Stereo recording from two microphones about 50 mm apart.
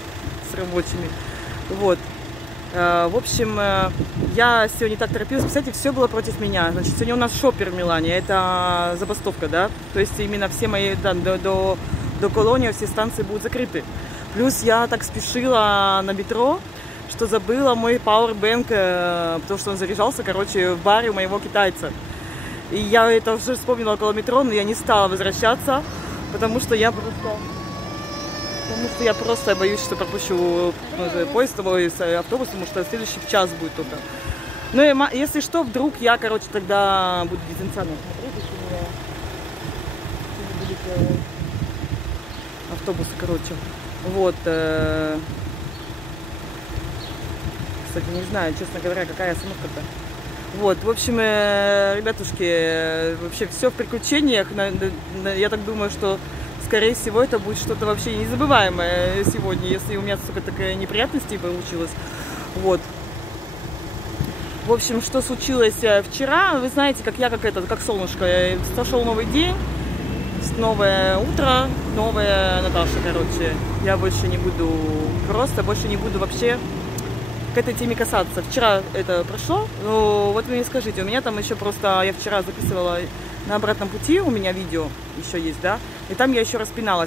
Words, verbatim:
с рабочими. Вот. В общем, я сегодня так торопилась, представляете, все было против меня. Значит, сегодня у нас шопер в Милане, это забастовка, да, то есть именно все мои, да, до, до, до Колонии все станции будут закрыты. Плюс я так спешила на метро, что забыла мой пауэрбэнк, потому что он заряжался, короче, в баре у моего китайца. И я это уже вспомнила около метро, но я не стала возвращаться, потому что я просто... Потому что я просто боюсь, что пропущу поезд, автобус, потому что следующий в час будет только. Ну, и, если что, вдруг я, короче, тогда буду дистанционно смотреть, если будет автобус, короче. Вот. Кстати, не знаю, честно говоря, какая остановка-то. Вот, в общем, ребятушки, вообще все в приключениях. Я так думаю, что... Скорее всего, это будет что-то вообще незабываемое сегодня, если у меня столько такая неприятностей получилось. Вот. В общем, что случилось вчера, вы знаете, как я, как это, как солнышко. Сошел новый день, новое утро, новая Наташа, короче. Я больше не буду, просто больше не буду вообще к этой теме касаться. Вчера это прошло, но вот вы мне скажите, у меня там еще просто, я вчера записывала на обратном пути, у меня видео еще есть, да, и там я еще распиналась,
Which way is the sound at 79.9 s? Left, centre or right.
Left.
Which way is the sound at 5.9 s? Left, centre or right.
Left.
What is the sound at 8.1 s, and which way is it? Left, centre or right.
Speech, left.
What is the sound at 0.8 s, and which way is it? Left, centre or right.
Speech, left.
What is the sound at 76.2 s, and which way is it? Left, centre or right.
Speech, left.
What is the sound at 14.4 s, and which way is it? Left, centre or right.
Speech, left.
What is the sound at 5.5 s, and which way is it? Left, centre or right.
Speech, left.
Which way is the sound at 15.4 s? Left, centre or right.
Left.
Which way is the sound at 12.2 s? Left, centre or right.
Left.